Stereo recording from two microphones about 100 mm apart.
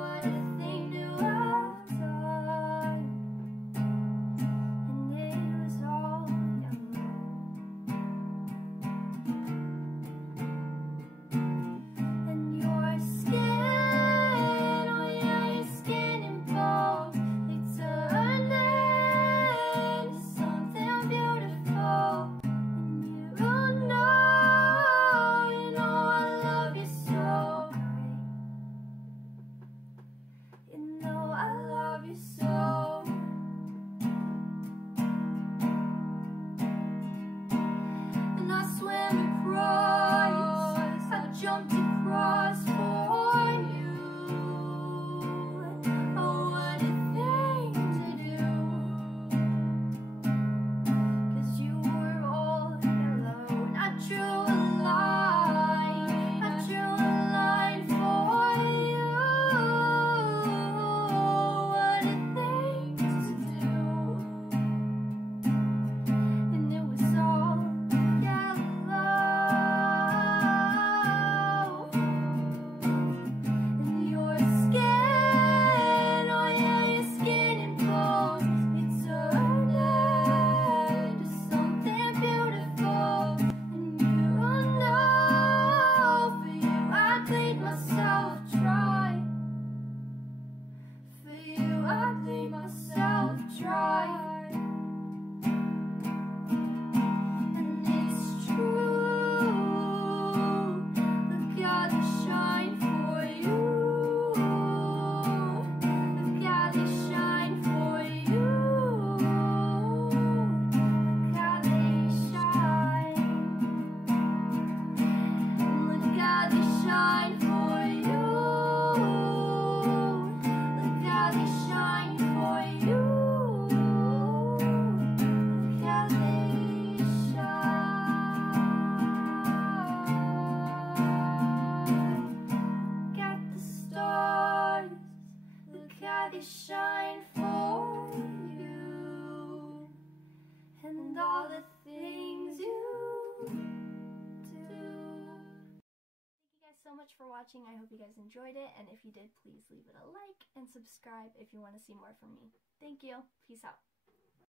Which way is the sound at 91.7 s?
Centre (ahead or behind).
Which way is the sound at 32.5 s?
Centre (ahead or behind).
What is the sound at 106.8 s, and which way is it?
Music, 15° left (ahead or behind).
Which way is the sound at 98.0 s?
5° left (ahead or behind).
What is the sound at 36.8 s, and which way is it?
Music, 15° left (ahead or behind).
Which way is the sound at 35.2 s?
10° left (ahead or behind).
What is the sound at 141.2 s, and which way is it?
Female singing, centre (ahead or behind).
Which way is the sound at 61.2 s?
Centre (ahead or behind).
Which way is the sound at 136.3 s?
5° left (ahead or behind).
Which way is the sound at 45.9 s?
20° left (ahead or behind).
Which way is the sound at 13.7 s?
Centre (ahead or behind).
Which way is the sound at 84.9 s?
Centre (ahead or behind).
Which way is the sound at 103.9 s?
Centre (ahead or behind).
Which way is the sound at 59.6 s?
Centre (ahead or behind).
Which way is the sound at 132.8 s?
15° left (ahead or behind).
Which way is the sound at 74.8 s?
Centre (ahead or behind).